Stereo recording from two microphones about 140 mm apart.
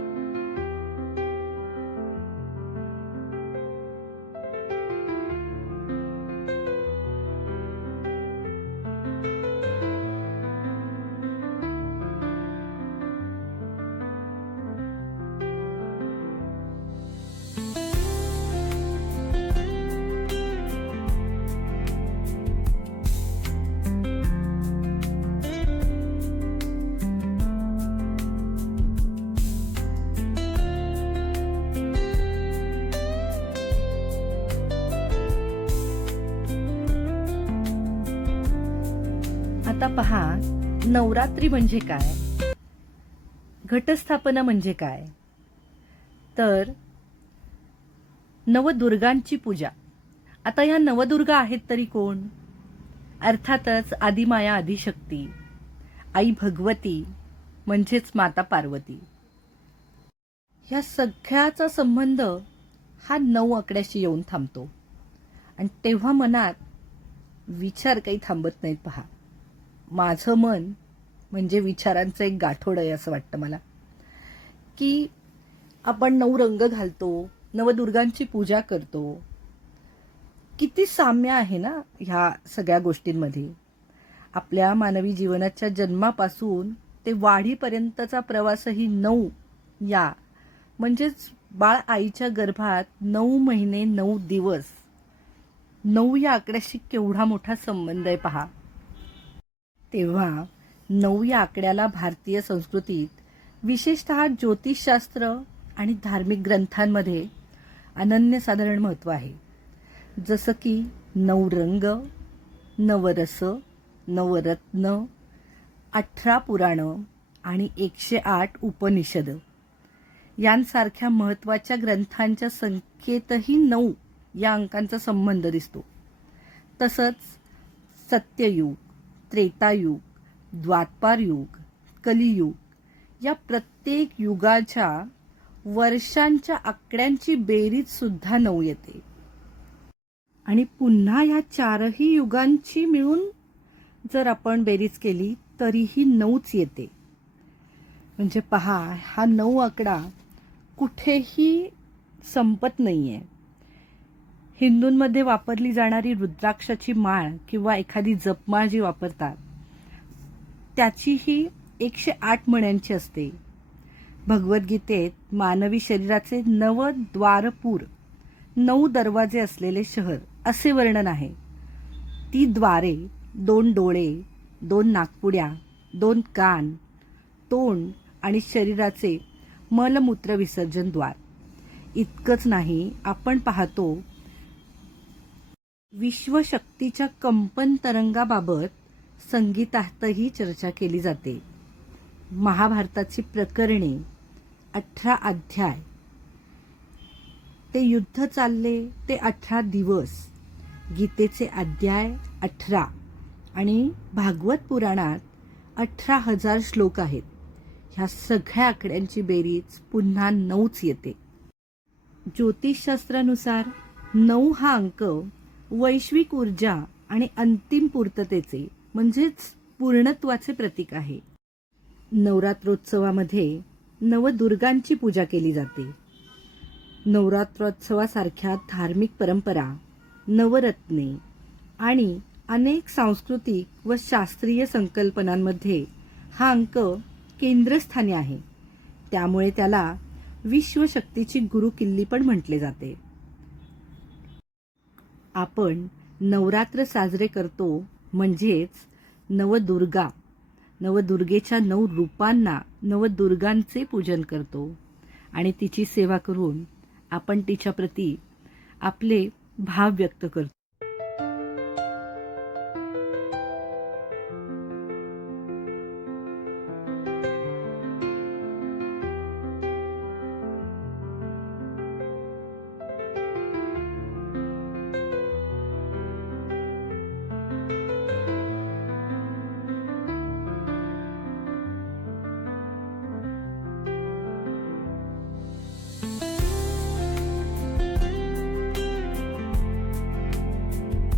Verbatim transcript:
आता पहा, नवरात्री म्हणजे काय, घटस्थापना म्हणजे काय, तर नवदुर्गांची पूजा. आता ह्या नवदुर्गा आहेत तरी कोण? अर्थातच आदिमाया आदिशक्ती, आई भगवती म्हणजेच माता पार्वती. ह्या सगळ्याचा संबंध हा नऊ आकड्याशी येऊन थांबतो आणि तेव्हा मनात विचार काही थांबत नाहीत. पहा, माझं मन म्हणजे विचारांचं एक गाठोड आहे असं वाटतं मला, की आपण नऊ रंग घालतो, नवदुर्गांची पूजा करतो. किती साम्य आहे ना ह्या सगळ्या गोष्टींमध्ये. आपल्या मानवी जीवनाच्या जन्मापासून ते वाढीपर्यंतचा प्रवासही नऊ या म्हणजेच बाळ आईच्या गर्भात नऊ महिने नऊ दिवस, नऊ या आकड्याशी केवढा मोठा संबंध आहे पहा. तेव्हा नऊ या आकड्याला भारतीय संस्कृतीत विशेषतः ज्योतिषशास्त्र आणि धार्मिक ग्रंथांमध्ये अनन्यसाधारण महत्त्व आहे. जसं की नऊ रंग, नवरस, नवरत्न, अठरा पुराणं आणि एकशे आठ उपनिषद यांसारख्या महत्त्वाच्या ग्रंथांच्या संख्येतही नऊ या अंकांचा संबंध दिसतो. तसंच सत्ययुग, त्रेतायुग, द्वापारयुग, कलियुग या प्रत्येक युगाच्या वर्षांच्या आकड्यांची बेरीज सुद्धा नऊ येते. आणि पुन्हा ह्या चारही युगांची मिळून जर आपण बेरीज केली तरीही नऊच येते. म्हणजे पहा, हा नऊ आकडा कुठेही संपत नाहीये. हिंदूंमध्ये वापरली जाणारी रुद्राक्षाची माळ किंवा एखादी जपमाळ जी वापरतात त्याचीही एकशे आठ मण्यांची असते. भगवद्गीतेत मानवी शरीराचे नव द्वारपूर, नऊ दरवाजे असलेले शहर असे वर्णन आहे. ती द्वारे दोन डोळे, दोन नाकपुड्या, दोन कान, तोंड आणि शरीराचे मलमूत्र विसर्जन द्वार. इतकंच नाही, आपण पाहतो विश्वशक्तीच्या कंपन तरंगाबाबत संगीतातही चर्चा केली जाते. महाभारताची प्रकरणे, अठरा अध्याय, ते युद्ध चालले ते अठरा दिवस, गीतेचे अध्याय अठरा आणि भागवत पुराणात अठरा हजार श्लोक आहेत. ह्या सगळ्या आकड्यांची बेरीज पुन्हा नऊच येते. ज्योतिषशास्त्रानुसार नऊ हा अंक वैश्विक ऊर्जा आणि अंतिम पूर्ततेचे म्हणजेच पूर्णत्वाचे प्रतीक आहे. नवरात्रोत्सवामध्ये नवदुर्गांची पूजा केली जाते. नवरात्रोत्सवासारख्या धार्मिक परंपरा, नवरत्ने आणि अनेक सांस्कृतिक व शास्त्रीय संकल्पनांमध्ये हा अंक केंद्रस्थानी आहे. त्यामुळे त्याला विश्वशक्तीची गुरुकिल्ली पण म्हटले जाते. आपण नवरात्र साजरे करतो म्हणजेच नवदुर्गा, नवदुर्गेच्या नऊ रूपांना नवदुर्गांचे पूजन करतो आणि तिची सेवा करून आपण तिच्या प्रती आपले भाव व्यक्त करतो.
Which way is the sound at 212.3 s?
20° right (ahead or behind).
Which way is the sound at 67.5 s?
20° right (ahead or behind).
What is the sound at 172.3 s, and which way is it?
A woman's voice, 15° right (ahead or behind).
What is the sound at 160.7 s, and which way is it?
A woman's voice, 15° right (ahead or behind).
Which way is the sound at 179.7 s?
15° right (ahead or behind).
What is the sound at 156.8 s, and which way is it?
A woman's voice, 15° right (ahead or behind).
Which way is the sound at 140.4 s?
20° right (ahead or behind).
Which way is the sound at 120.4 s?
20° right (ahead or behind).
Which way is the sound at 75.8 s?
30° right (ahead or behind).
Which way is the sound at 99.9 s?
20° right (ahead or behind).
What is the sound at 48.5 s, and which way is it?
Speech, 10° right (ahead or behind).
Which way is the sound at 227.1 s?
20° right (ahead or behind).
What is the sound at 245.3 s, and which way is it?
A woman's voice, 20° right (ahead or behind).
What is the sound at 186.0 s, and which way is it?
Speech, 15° right (ahead or behind).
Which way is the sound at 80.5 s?
30° right (ahead or behind).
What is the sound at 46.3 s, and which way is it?
Speech, 15° right (ahead or behind).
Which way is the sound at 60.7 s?
25° right (ahead or behind).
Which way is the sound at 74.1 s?
25° right (ahead or behind).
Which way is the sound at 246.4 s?
20° right (ahead or behind).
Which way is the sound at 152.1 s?
15° right (ahead or behind).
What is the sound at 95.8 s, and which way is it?
Speech, 15° right (ahead or behind).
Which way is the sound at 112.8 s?
20° right (ahead or behind).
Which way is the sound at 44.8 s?
15° right (ahead or behind).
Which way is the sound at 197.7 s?
25° right (ahead or behind).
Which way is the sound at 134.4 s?
20° right (ahead or behind).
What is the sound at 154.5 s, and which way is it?
Speech, 15° right (ahead or behind).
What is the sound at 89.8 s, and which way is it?
Speech, 20° right (ahead or behind).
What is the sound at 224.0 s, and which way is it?
A woman's voice, 20° right (ahead or behind).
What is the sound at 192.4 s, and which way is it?
Speech, 25° right (ahead or behind).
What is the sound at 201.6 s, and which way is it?
Speech, 25° right (ahead or behind).